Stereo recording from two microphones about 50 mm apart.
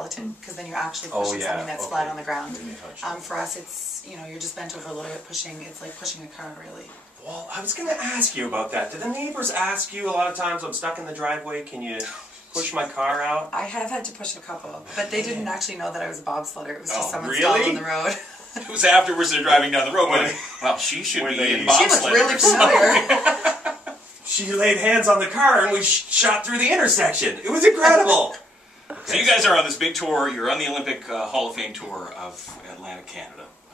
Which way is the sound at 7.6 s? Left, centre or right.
Right.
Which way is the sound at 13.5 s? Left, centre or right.
Centre.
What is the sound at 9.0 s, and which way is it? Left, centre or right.
Speech, right.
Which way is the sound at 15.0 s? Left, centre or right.
Centre.